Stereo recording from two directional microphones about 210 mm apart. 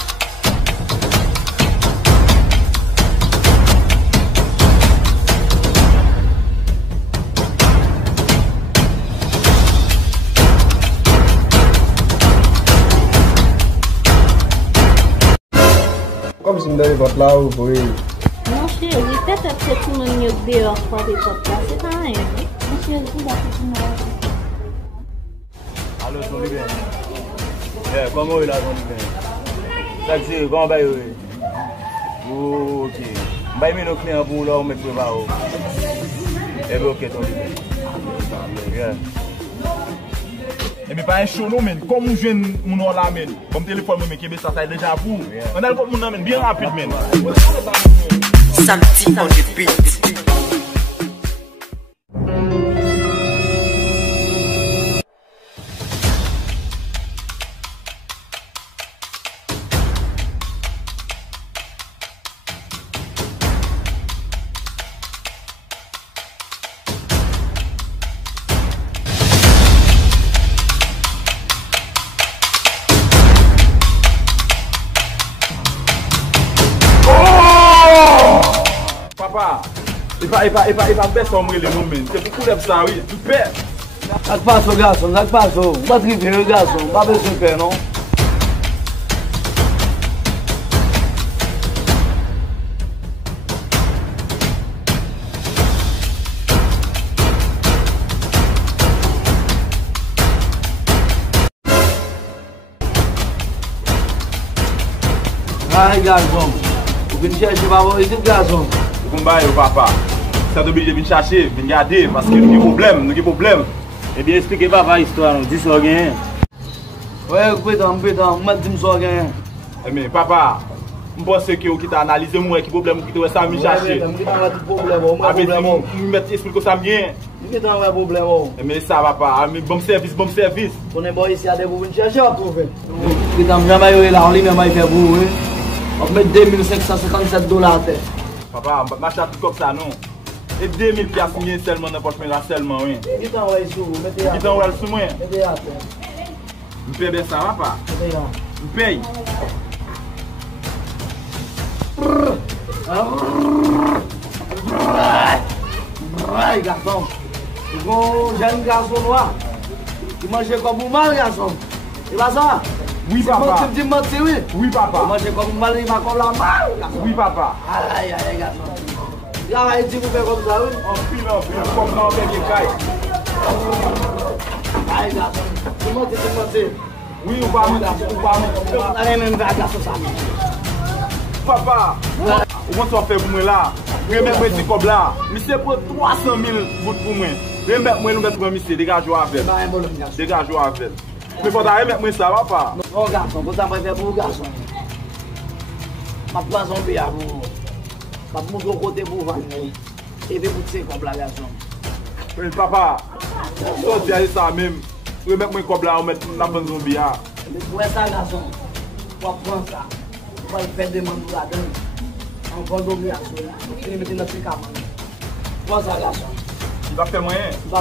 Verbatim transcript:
Comme si vous avez votre là, vous voyez. Non, chérie, peut-être que tout le monde est dehors pour les autres là. C'est pas rien. Monsieur, vous avez tout le monde. Allô, son libéré. Comment il a son libéré? Ça c'est comment va y ok. Je vais nos clients pour leur mettre le barreau. Et bien, ok, ton libéré. Et bien, pas un show, non, mais comme nous jeunes, nous avons la main. Comme téléphone, mais qui est ça, ça est déjà pour. On a le monde, nous bien rapide, mais. Samedi on the beat. Papa, il va il va il va il va baisser au milieu de nous mais c'est beaucoup de ça oui, tu perds. Ça passe au garçon, ça passe au. Pas triper le garçon, pas besoin de faire non. Ah garçon, vous venez chercher favoriser garçon. Combat au papa. Ça obligé de venir chercher, venir garder parce que nous avons des problèmes, nous avons des problèmes. Eh bien, expliquez papa l'histoire, dis ça gagne. Ouais, pétant, pétant, moi dis ça gagne. Eh mais papa, je pense que vous qui analysé moi qui problème qui doit ça venir chercher. Je pas de problème, moi problème. Nous mettre expliquer ça bien. Je pas de problème. Eh mais ça papa, bon service, bon service. On est bon ici à vous venir chercher à trouver. Pétant, jamais là en ligne mais faire vous. On met deux mille cinq cent cinquante-sept dollars à terre. Papa, je ne vais pas comme ça, non. Et deux mille piastres seulement dans votre main là seulement, oui. Qui t'envoie sous vous? Qui t'envoie sous moi? Mettez à terre. Je paye bien ça, papa. Je paye. Ouais, garçon. C'est un jeune garçon noir. Il mange comme un mal, garçon. C'est pas ça? Oui, papa. Tu me dis mentir, oui? Oui, papa. Moi, j'ai comme mal, il m'a comme la mal. Oui, papa. Aïe, aïe, aïe, garçon. Là, il dit vous faites comme ça, oui? En pile, en pile, comme dans les cailles. Aïe, garçon. Tu mentis, tu mentis. Oui, ou pas, garçon, ou pas. Allez, même, garçon, ça. Papa, comment tu as fait pour moi là? Je vais mettre un petit cob là. Monsieur pour trois cent mille gouttes pour moi. Je vais mettre moi, nous mettons un monsieur, dégage jouer avec. Dégage jouer avec. Mais faut t'arrêter mettre moi ça va pas. Non garçon, faut t'en faire pour garçon. Ma place en bien pour. Ma montre au côté pour vendre. Et puis pour tirer comme la garçon. Mais papa, faut dire ça même. Je vais mettre moi comme là, on met la bonne zombie là. Mais pour ça garçon, faut prendre ça. On va faire des mandats là-dedans. On va dormir à cela. Et mettre dans le pick-up. Prends ça garçon. Il va faire moyen.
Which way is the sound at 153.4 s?
Centre (ahead or behind).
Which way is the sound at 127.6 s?
40° left (ahead or behind).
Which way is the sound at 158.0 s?
Centre (ahead or behind).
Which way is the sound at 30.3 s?
10° left (ahead or behind).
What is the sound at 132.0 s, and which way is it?
Speech, 40° left (ahead or behind).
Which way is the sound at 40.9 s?
5° left (ahead or behind).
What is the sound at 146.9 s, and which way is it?
Speech, centre (ahead or behind).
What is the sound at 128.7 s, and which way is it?
A man's voice, 5° left (ahead or behind).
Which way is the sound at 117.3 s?
5° left (ahead or behind).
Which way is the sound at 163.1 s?
Centre (ahead or behind).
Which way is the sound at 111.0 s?
5° left (ahead or behind).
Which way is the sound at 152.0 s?
Centre (ahead or behind).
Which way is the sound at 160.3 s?
Centre (ahead or behind).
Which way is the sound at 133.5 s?
5° left (ahead or behind).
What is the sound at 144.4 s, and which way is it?
Speech, centre (ahead or behind).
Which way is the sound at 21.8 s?
Centre (ahead or behind).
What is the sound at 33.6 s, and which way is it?
Speech, 10° left (ahead or behind).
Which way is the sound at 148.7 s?
10° right (ahead or behind).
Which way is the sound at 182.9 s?
10° left (ahead or behind).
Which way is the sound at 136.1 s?
Centre (ahead or behind).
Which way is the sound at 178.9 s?
Centre (ahead or behind).